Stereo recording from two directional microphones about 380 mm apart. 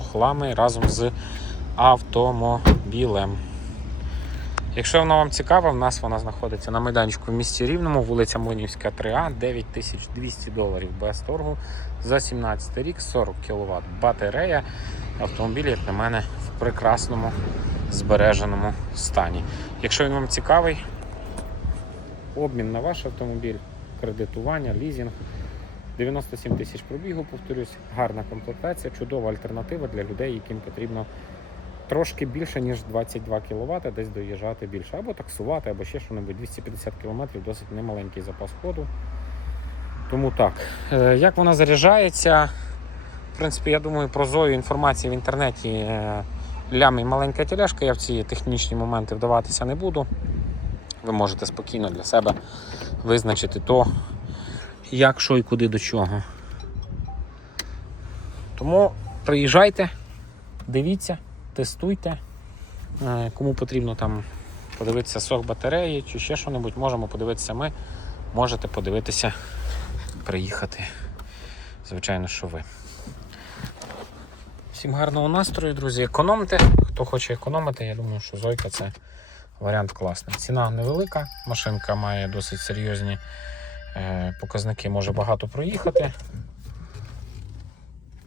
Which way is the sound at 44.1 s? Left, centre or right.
Centre.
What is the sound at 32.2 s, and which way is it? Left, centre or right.
Speech, centre.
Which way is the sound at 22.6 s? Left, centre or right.
Left.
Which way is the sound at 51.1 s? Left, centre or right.
Centre.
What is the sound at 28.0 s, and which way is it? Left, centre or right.
Speech, centre.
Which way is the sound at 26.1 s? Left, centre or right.
Centre.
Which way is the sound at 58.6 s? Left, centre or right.
Centre.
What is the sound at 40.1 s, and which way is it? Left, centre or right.
Speech, centre.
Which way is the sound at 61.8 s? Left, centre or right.
Centre.